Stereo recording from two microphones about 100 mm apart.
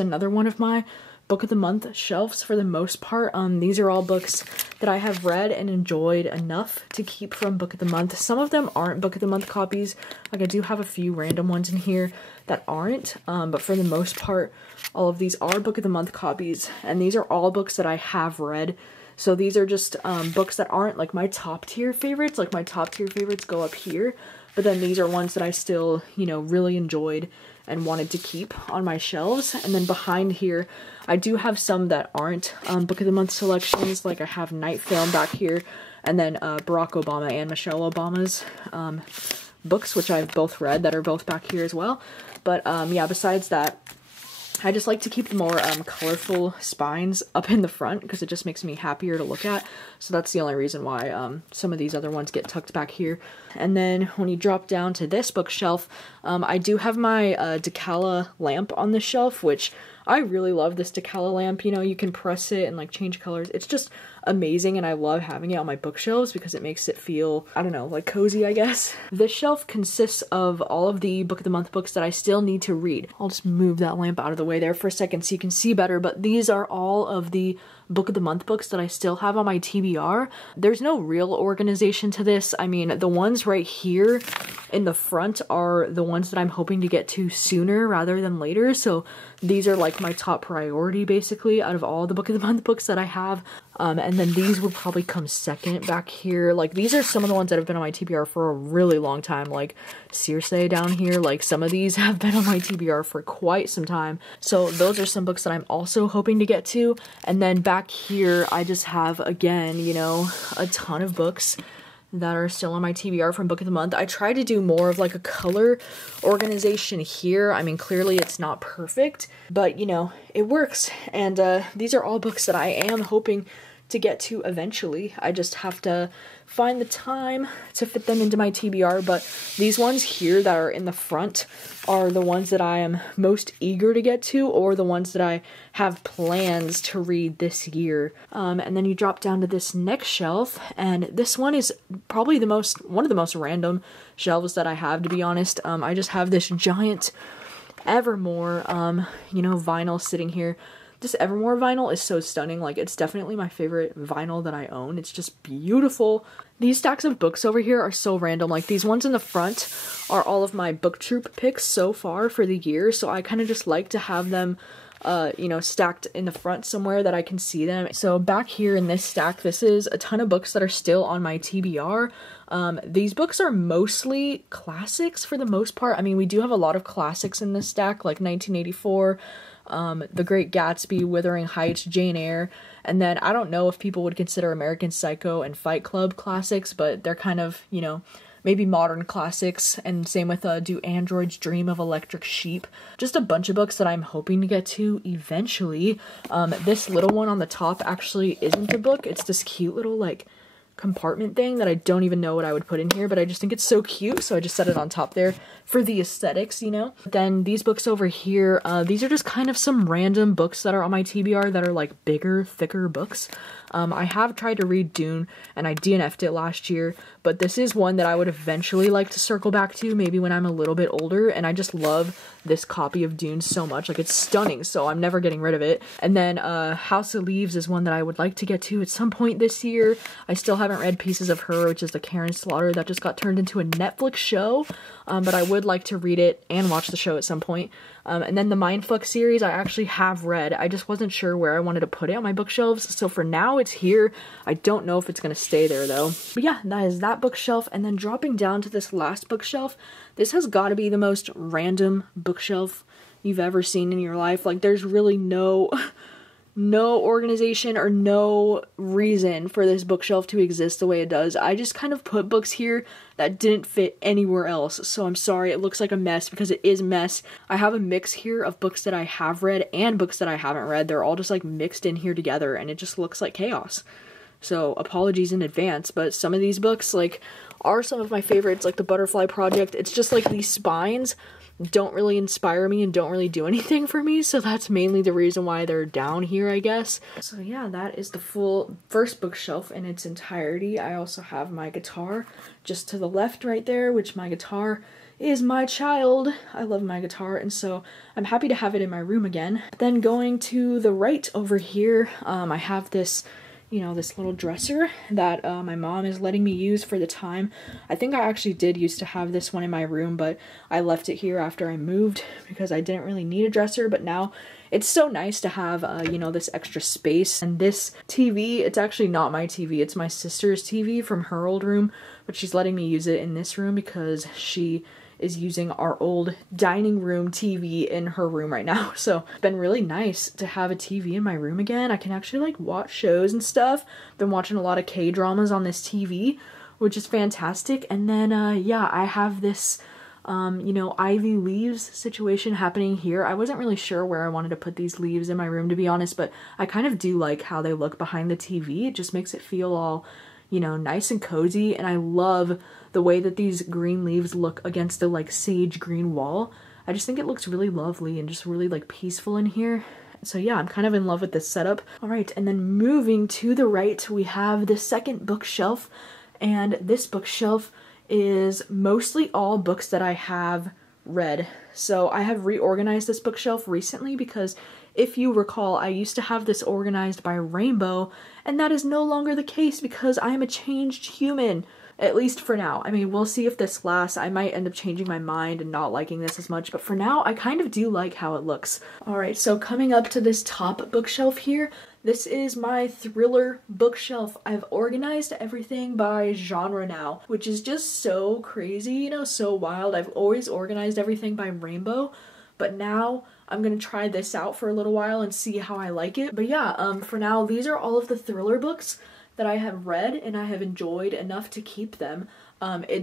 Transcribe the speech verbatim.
Another one of my book of the month shelves for the most part. Um, these are all books that I have read and enjoyed enough to keep from book of the month. Some of them aren't book of the month copies. Like I do have a few random ones in here that aren't, um, but for the most part, all of these are book of the month copies, and these are all books that I have read. So these are just um, books that aren't like my top tier favorites. Like my top tier favorites go up here, but then these are ones that I still, you know, really enjoyed and wanted to keep on my shelves. And then behind here, I do have some that aren't um, book of the month selections. Like I have Night Film back here, and then uh, Barack Obama and Michelle Obama's um, books, which I've both read, that are both back here as well. But um, yeah, besides that, I just like to keep the more um, colorful spines up in the front because it just makes me happier to look at. So that's the only reason why um, some of these other ones get tucked back here. And then when you drop down to this bookshelf, um, I do have my uh, Decala lamp on the shelf, which I really love this Decala lamp. You know, you can press it and like change colors. It's just amazing, and I love having it on my bookshelves because it makes it feel, I don't know, like cozy, I guess. This shelf consists of all of the book of the month books that I still need to read. I'll just move that lamp out of the way there for a second so you can see better, but these are all of the book of the month books that I still have on my T B R. There's no real organization to this. I mean, the ones right here in the front are the ones that I'm hoping to get to sooner rather than later. So these are like my top priority basically out of all the book of the month books that I have. Um, and then these would probably come second back here. Like these are some of the ones that have been on my T B R for a really long time. Like Circe down here, like some of these have been on my T B R for quite some time. So those are some books that I'm also hoping to get to. And then back here, I just have, again, you know, a ton of books that are still on my T B R from book of the month. I try to do more of like a color organization here. I mean, clearly it's not perfect, but you know, it works. And uh, these are all books that I am hoping to get to eventually. I just have to find the time to fit them into my T B R, but these ones here that are in the front are the ones that I am most eager to get to, or the ones that I have plans to read this year. Um, and then you drop down to this next shelf, and this one is probably the most, one of the most random shelves that I have, to be honest. Um, I just have this giant Evermore, um, you know, vinyl sitting here. This Evermore vinyl is so stunning. Like, it's definitely my favorite vinyl that I own. It's just beautiful. These stacks of books over here are so random. Like, these ones in the front are all of my book troop picks so far for the year. So I kind of just like to have them, uh, you know, stacked in the front somewhere that I can see them. So back here in this stack, this is a ton of books that are still on my T B R. Um, these books are mostly classics for the most part. I mean, we do have a lot of classics in this stack, like nineteen eighty-four, Um, The Great Gatsby, Wuthering Heights, Jane Eyre, and then I don't know if people would consider American Psycho and Fight Club classics, but they're kind of, you know, maybe modern classics. And same with uh, Do Androids Dream of Electric Sheep. Just a bunch of books that I'm hoping to get to eventually. Um, this little one on the top actually isn't a book. It's this cute little, like, compartment thing that I don't even know what I would put in here, but I just think it's so cute, so I just set it on top there for the aesthetics, you know. Then these books over here, uh, these are just kind of some random books that are on my T B R that are like bigger, thicker books. Um, I have tried to read Dune, and I D N F'd it last year, but this is one that I would eventually like to circle back to, maybe when I'm a little bit older, and I just love this copy of Dune so much. Like, it's stunning, so I'm never getting rid of it. And then uh, House of Leaves is one that I would like to get to at some point this year. I still haven't read Pieces of Her, which is the Karen Slaughter that just got turned into a Netflix show, um, but I would like to read it and watch the show at some point. Um, and then the Mindfuck series I actually have read. I just wasn't sure where I wanted to put it on my bookshelves, so for now it's here. I don't know if it's going to stay there though. But yeah, that is that bookshelf. And then dropping down to this last bookshelf, this has got to be the most random bookshelf you've ever seen in your life. Like, there's really no... no organization or no reason for this bookshelf to exist the way it does. I just kind of put books here that didn't fit anywhere else, so I'm sorry it looks like a mess, because it is a mess. I have a mix here of books that I have read and books that I haven't read. They're all just like mixed in here together, and it just looks like chaos. So apologies in advance, but some of these books like are some of my favorites, like The Butterfly Project. It's just like these spines don't really inspire me and don't really do anything for me, so that's mainly the reason why they're down here, I guess. So yeah, that is the full first bookshelf in its entirety. I also have my guitar just to the left right there, which my guitar is my child. I love my guitar, and so I'm happy to have it in my room again. Then going to the right over here, um, I have this you know, this little dresser that uh, my mom is letting me use for the time. I think I actually did used to have this one in my room, but I left it here after I moved because I didn't really need a dresser, but now it's so nice to have, uh, you know, this extra space. And this T V, it's actually not my T V, it's my sister's T V from her old room, but she's letting me use it in this room because she is using our old dining room T V in her room right now. So it's been really nice to have a T V in my room again. I can actually like watch shows and stuff. Been watching a lot of K-dramas on this T V, which is fantastic. And then uh, yeah, I have this um, you know, ivy leaves situation happening here. I wasn't really sure where I wanted to put these leaves in my room, to be honest, but I kind of do like how they look behind the T V. It just makes it feel all, you know, nice and cozy, and I love the way that these green leaves look against the like sage green wall. I just think it looks really lovely and just really like peaceful in here. So yeah, I'm kind of in love with this setup. All right, and then moving to the right, we have the second bookshelf, and this bookshelf is mostly all books that I have read. So I have reorganized this bookshelf recently because if you recall, I used to have this organized by rainbow, and that is no longer the case because I am a changed human. At least for now. I mean, we'll see if this lasts. I might end up changing my mind and not liking this as much, but for now, I kind of do like how it looks. Alright, so coming up to this top bookshelf here, this is my thriller bookshelf. I've organized everything by genre now, which is just so crazy, you know, so wild. I've always organized everything by rainbow, but now I'm gonna try this out for a little while and see how I like it. But yeah, um, for now, these are all of the thriller books that I have read and I have enjoyed enough to keep them. Um, it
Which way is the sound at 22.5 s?
10° left (ahead or behind).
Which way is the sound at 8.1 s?
25° left (ahead or behind).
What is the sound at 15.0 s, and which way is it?
Speech, 20° left (ahead or behind).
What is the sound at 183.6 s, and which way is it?
Speech, 5° left (ahead or behind).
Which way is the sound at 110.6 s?
10° left (ahead or behind).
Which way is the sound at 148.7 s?
5° right (ahead or behind).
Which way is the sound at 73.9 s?
20° left (ahead or behind).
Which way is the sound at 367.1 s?
15° left (ahead or behind).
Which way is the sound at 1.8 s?
20° left (ahead or behind).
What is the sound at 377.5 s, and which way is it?
Speech, centre (ahead or behind).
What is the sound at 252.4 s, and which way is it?
Speech, 5° left (ahead or behind).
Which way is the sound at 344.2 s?
10° left (ahead or behind).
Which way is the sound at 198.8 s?
Centre (ahead or behind).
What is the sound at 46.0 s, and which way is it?
Speech, 5° left (ahead or behind).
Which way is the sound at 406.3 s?
15° left (ahead or behind).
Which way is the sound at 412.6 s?
5° left (ahead or behind).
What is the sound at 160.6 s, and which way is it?
Speech, centre (ahead or behind).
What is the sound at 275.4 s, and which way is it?
Speech, 10° left (ahead or behind).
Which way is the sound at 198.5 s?
10° right (ahead or behind).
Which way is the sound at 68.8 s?
15° left (ahead or behind).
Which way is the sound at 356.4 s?
Centre (ahead or behind).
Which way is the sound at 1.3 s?
35° left (ahead or behind).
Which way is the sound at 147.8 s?
Centre (ahead or behind).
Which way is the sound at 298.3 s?
5° left (ahead or behind).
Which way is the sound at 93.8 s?
5° left (ahead or behind).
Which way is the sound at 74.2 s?
5° left (ahead or behind).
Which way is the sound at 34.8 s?
Centre (ahead or behind).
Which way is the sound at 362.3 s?
15° left (ahead or behind).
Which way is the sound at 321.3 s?
5° left (ahead or behind).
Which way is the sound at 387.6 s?
5° left (ahead or behind).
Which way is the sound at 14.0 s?
35° left (ahead or behind).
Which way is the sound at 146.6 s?
30° right (ahead or behind).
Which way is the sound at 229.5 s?
5° left (ahead or behind).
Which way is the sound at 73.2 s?
40° left (ahead or behind).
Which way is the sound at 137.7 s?
10° left (ahead or behind).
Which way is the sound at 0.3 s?
40° left (ahead or behind).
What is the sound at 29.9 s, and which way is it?
Speech, 10° left (ahead or behind).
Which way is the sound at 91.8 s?
15° left (ahead or behind).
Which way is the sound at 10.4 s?
20° left (ahead or behind).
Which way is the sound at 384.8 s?
15° left (ahead or behind).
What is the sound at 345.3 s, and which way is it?
Speech, 10° left (ahead or behind).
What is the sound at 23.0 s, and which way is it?
Speech, 10° left (ahead or behind).